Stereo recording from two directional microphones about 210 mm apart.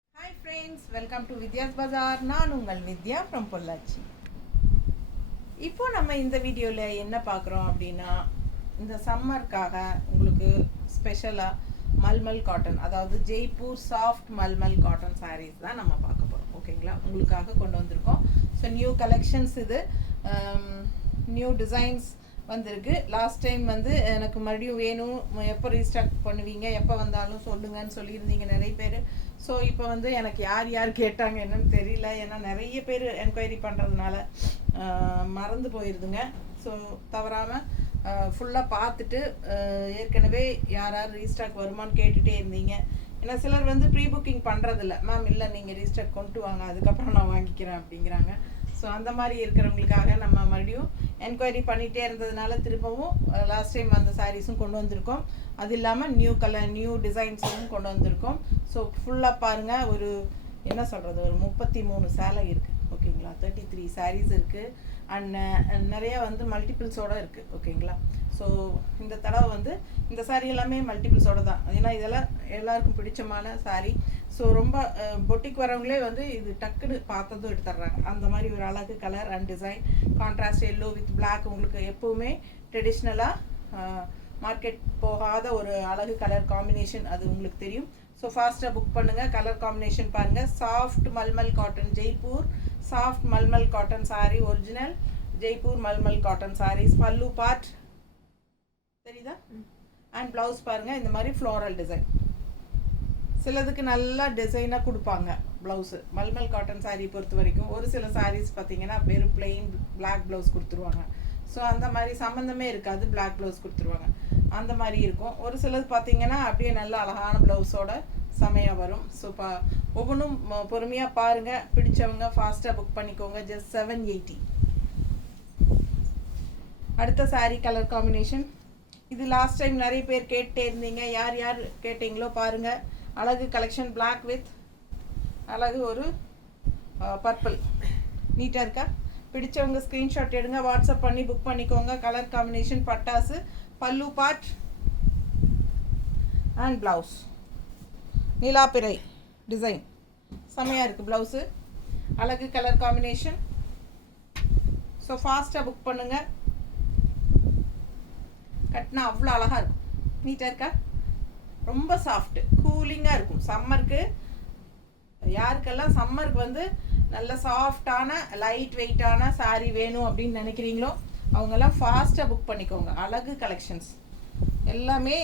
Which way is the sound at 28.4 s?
10° left (ahead or behind).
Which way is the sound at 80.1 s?
10° left (ahead or behind).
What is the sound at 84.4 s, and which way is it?
A man's voice, 10° left (ahead or behind).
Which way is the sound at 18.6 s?
15° left (ahead or behind).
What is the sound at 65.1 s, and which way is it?
A woman's voice, 15° left (ahead or behind).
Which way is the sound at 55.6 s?
15° left (ahead or behind).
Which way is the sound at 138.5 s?
15° left (ahead or behind).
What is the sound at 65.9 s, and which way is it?
A man's voice, 10° left (ahead or behind).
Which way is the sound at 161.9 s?
10° left (ahead or behind).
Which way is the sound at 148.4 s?
20° left (ahead or behind).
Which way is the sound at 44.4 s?
10° left (ahead or behind).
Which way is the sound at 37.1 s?
10° left (ahead or behind).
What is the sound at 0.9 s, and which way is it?
A woman's voice, 15° left (ahead or behind).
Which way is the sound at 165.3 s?
10° left (ahead or behind).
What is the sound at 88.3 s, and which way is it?
A woman's voice, 10° left (ahead or behind).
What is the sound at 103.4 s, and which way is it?
A woman's voice, 15° left (ahead or behind).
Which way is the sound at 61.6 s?
15° left (ahead or behind).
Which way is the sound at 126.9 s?
10° left (ahead or behind).